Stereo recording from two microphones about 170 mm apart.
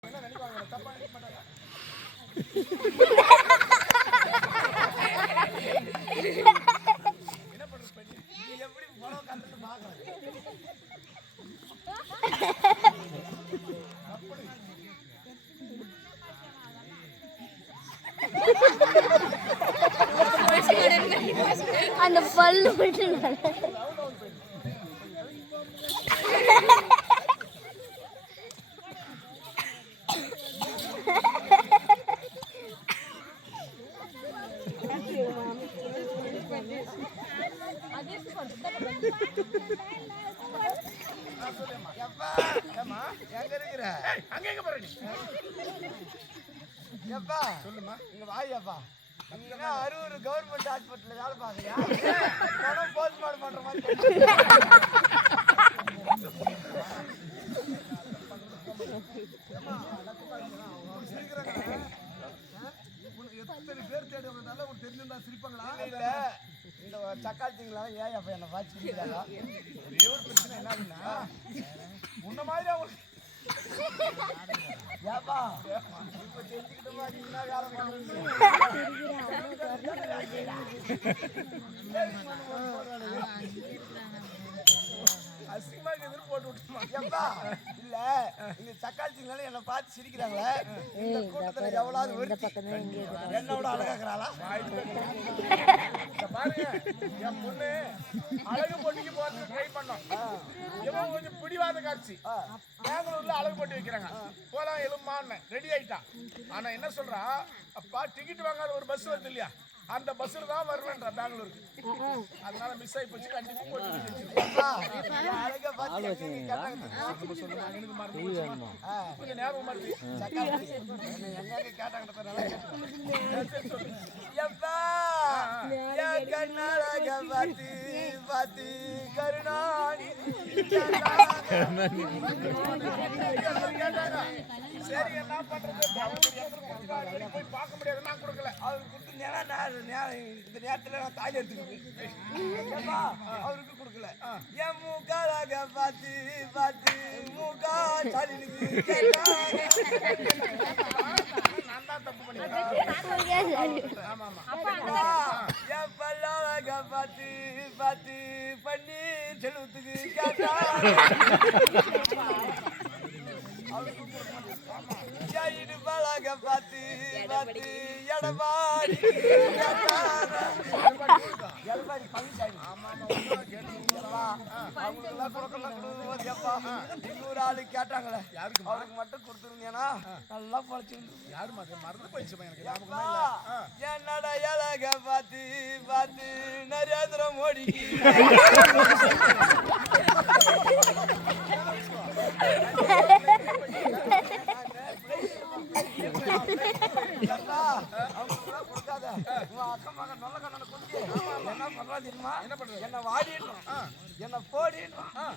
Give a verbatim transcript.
அந்த பல்லு போயிட்டு சொல்லுமா இங்க வாயாப்பா அரூர் கவர்மெண்ட் ஹாஸ்பிட்டல் வேலை பாக்குறியா போஸ்ட்மார்ட்டம் பண்ற மாதிரி எத்தனை பேர் தேடி வந்தாலும் உங்களுக்கு தெரிஞ்சிருந்தா சிரிப்பாங்களா இல்ல இந்த சக்காச்சிங்களா ஏன் அப்ப என்ன வாட்சிக்கிறாங்க ஒரே ஒரு பிரச்சனை என்னன்னா முன்ன மாதிரி அவங்களுக்கு ஏப்பா இப்ப தெரிஞ்சுக்கிட்டோமா நீ என்ன வேலை பண்ணுவீங்க அசிங்கமா எதிர் போட்டு விட்டுமா ஏப்பா இல்ல இந்த சக்காச்சிங்களால என்ன பார்த்து சிரிக்கிறாங்களே இந்த கூட்டத்துல எவ்வளவு ஒருத்தி என்னோட அழகாக்குறாளா பாருங்க என் பொண்ணு அழகு போட்டிக்கு போறது ட்ரை பண்ணோம் இவன் கொஞ்சம் பிடிவாத காட்சி பெங்களூர்ல அழகு போட்டி வைக்கிறாங்க போலாம் எலும்பான்னு ரெடி ஆயிட்டான் ஆனா என்ன சொல்றா அப்பா டிக்கெட் வாங்காத ஒரு பஸ் வருது இல்லையா அந்த பஸ்ல தான் வருவேன்றா பெங்களூருக்கு அதனால மிஸ் ஆகி போச்சு கண்டிப்பா போட்டு அழகா பாத்து எனக்கு மறந்து கொஞ்சம் ஞாபகம் மறந்து எங்க கேட்டாங்கன்றதால எப்பா யா கண்ணாலக பாத்து பாத்து கருணாணி சரி என்ன பண்றது போய் பார்க்க முடியாது நான் கொடுக்கல அவருக்கு இந்த நேரத்துல நான் தாலி எடுத்துக்கிட்டு அவருக்கு கொடுக்கல என் மூக்காலாக பார்த்து பார்த்து மூக்கா சாலினுக்கு நான் தான் தப்பு பண்ணிட்டேன் என் பல்லாலாக பார்த்து பார்த்து பண்ணி செலுத்துக்கு கேட்டா இடுப்பாலாக பார்த்து பார்த்து எடப்பாடி எடப்பாடி பழனிசாமி அவங்களுக்கெல்லாம் கொடுக்கலாம் கொடுக்கும்போது எப்பா இன்னொரு ஆளு கேட்டாங்களே யாருக்கு அவருக்கு மட்டும் கொடுத்துருந்தேன்னா நல்லா பழச்சிருந்து யாரு மறந்து போயிடுச்சு எனக்கு என்னோட ஏழாக பார்த்து பார்த்து நரேந்திர மோடிக்கு என்ன பண்றது என்ன வாடிட்டோம் என்ன போடிட்டோம்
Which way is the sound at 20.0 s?
75° left (ahead or behind).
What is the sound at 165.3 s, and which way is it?
Music, 5° left (ahead or behind).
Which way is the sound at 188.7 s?
5° left (ahead or behind).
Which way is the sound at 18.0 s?
35° left (ahead or behind).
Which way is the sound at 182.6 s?
5° left (ahead or behind).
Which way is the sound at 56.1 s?
Centre (ahead or behind).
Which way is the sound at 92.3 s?
50° left (ahead or behind).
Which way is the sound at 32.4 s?
40° left (ahead or behind).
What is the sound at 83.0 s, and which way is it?
Speech, 75° left (ahead or behind).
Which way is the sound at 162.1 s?
55° left (ahead or behind).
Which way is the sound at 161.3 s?
65° left (ahead or behind).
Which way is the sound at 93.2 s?
Centre (ahead or behind).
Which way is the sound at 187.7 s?
60° left (ahead or behind).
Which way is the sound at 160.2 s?
10° left (ahead or behind).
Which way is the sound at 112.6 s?
5° right (ahead or behind).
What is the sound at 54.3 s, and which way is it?
Speech, 15° left (ahead or behind).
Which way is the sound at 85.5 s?
Centre (ahead or behind).